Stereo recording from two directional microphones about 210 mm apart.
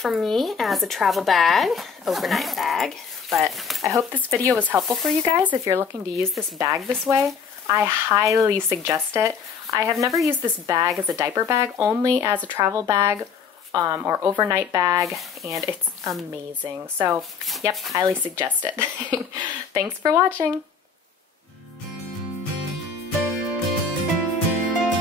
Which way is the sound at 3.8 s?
15° right (ahead or behind).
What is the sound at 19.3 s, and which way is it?
Speech, 20° right (ahead or behind).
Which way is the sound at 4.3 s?
5° left (ahead or behind).